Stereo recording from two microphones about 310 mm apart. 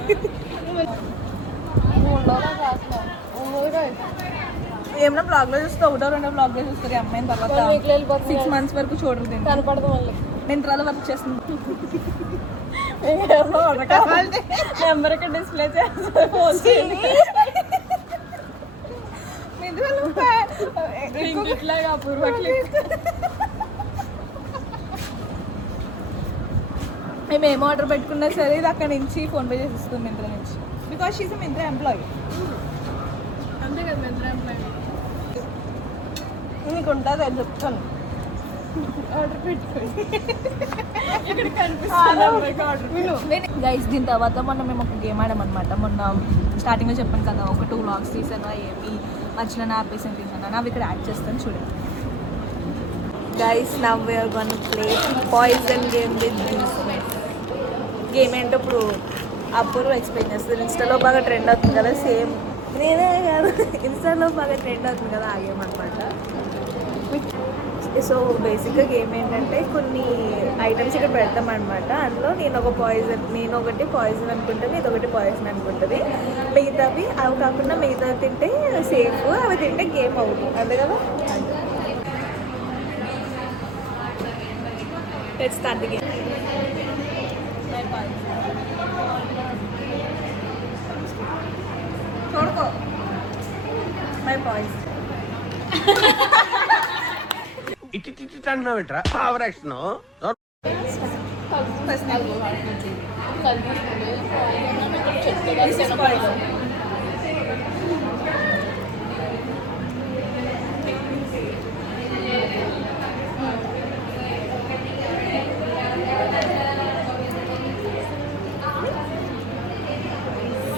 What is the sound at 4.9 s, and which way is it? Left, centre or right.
A woman's voice, centre.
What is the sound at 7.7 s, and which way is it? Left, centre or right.
Speech, centre.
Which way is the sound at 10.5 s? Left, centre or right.
Centre.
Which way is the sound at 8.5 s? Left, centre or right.
Centre.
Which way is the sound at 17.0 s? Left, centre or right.
Centre.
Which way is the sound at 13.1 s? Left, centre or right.
Centre.